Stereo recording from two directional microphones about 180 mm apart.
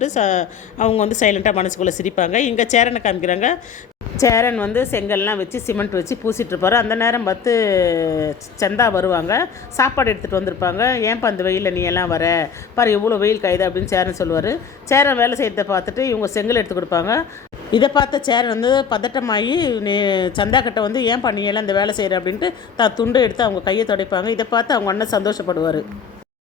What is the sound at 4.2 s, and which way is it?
A woman's voice, 15° left (ahead or behind).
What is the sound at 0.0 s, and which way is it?
A woman's voice, 40° left (ahead or behind).